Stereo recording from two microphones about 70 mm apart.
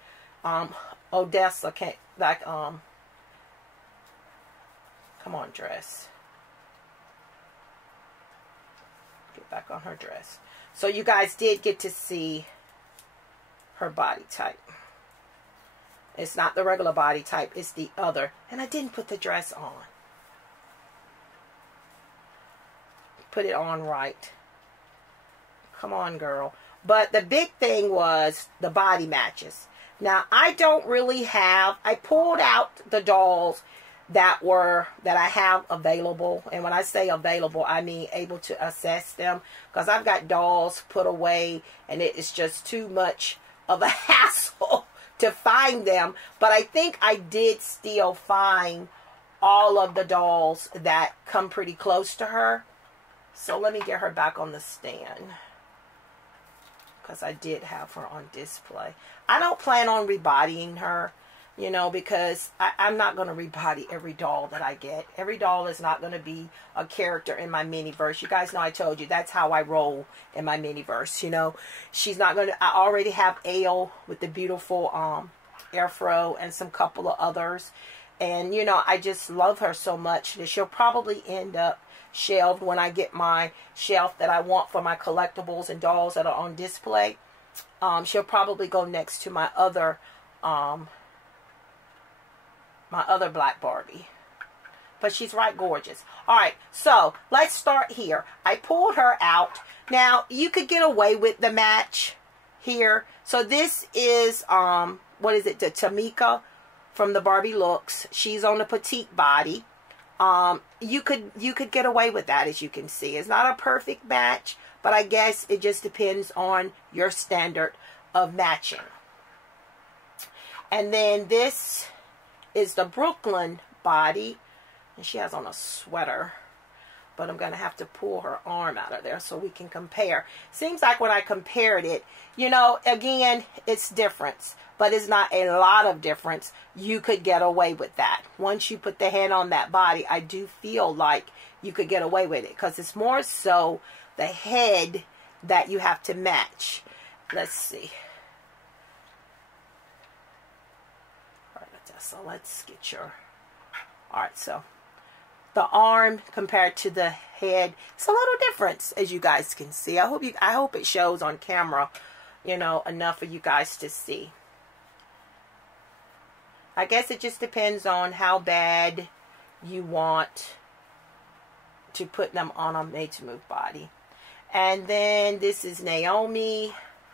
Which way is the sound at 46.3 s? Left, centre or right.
Left.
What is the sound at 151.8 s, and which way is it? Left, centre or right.
Speech, left.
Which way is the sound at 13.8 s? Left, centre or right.
Left.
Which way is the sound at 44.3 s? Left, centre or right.
Left.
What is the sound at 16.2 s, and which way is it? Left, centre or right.
Speech, left.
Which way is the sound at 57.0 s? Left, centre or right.
Left.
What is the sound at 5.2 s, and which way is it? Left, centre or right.
Speech, left.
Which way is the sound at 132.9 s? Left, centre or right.
Left.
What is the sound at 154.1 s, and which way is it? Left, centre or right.
Speech, left.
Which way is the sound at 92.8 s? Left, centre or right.
Left.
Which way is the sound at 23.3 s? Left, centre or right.
Left.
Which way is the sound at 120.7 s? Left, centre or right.
Left.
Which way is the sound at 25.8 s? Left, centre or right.
Left.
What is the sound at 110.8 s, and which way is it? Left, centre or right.
Speech, left.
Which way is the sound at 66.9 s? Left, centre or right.
Left.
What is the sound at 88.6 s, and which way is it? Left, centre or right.
Speech, left.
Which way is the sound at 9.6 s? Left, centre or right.
Left.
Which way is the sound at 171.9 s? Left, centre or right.
Left.